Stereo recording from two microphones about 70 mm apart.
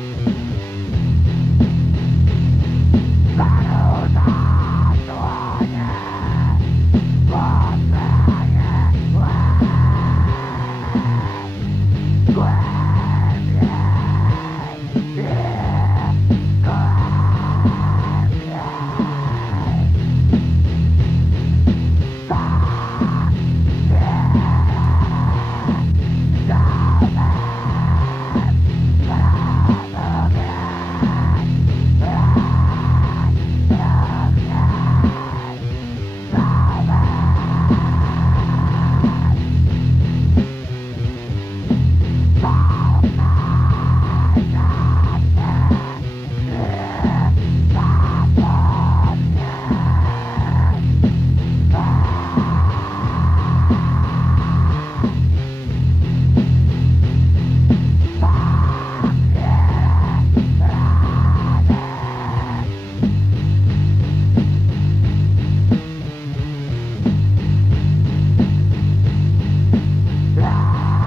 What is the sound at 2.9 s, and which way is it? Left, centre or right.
Music, left.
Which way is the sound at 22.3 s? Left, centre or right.
Left.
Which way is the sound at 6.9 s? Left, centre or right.
Left.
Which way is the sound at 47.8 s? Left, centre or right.
Left.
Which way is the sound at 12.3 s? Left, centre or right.
Left.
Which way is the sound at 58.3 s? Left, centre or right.
Left.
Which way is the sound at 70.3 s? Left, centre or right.
Left.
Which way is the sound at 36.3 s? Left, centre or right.
Left.